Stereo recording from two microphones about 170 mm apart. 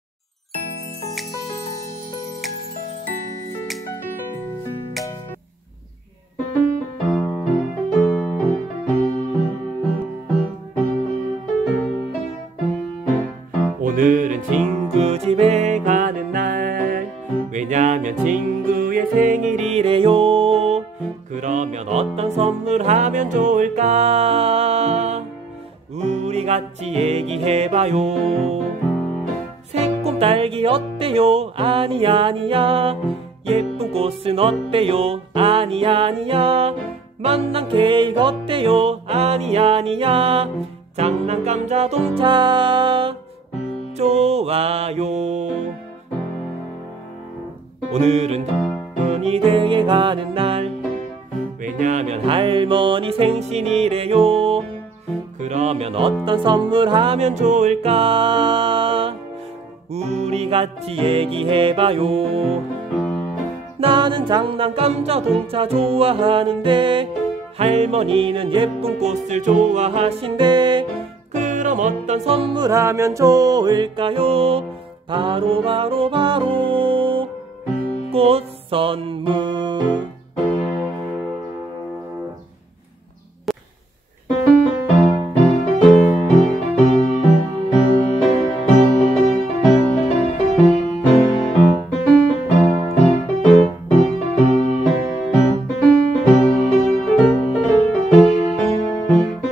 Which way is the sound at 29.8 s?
35° right (ahead or behind).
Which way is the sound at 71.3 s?
45° right (ahead or behind).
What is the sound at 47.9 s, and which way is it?
Music, 40° right (ahead or behind).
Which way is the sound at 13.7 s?
55° right (ahead or behind).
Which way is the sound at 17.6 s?
45° right (ahead or behind).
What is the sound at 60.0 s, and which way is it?
Music, 40° right (ahead or behind).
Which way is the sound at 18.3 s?
55° right (ahead or behind).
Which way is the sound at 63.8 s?
25° right (ahead or behind).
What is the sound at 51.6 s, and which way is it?
Music, 45° right (ahead or behind).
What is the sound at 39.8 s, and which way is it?
Music, 35° right (ahead or behind).